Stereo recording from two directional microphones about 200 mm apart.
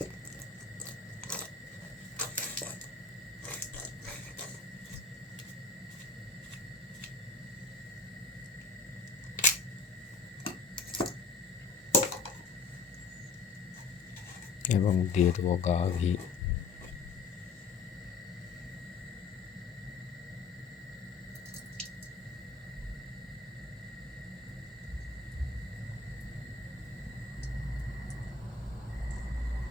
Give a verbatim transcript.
এবং দিয়ে দেবো গাভী।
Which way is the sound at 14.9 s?
35° left (ahead or behind).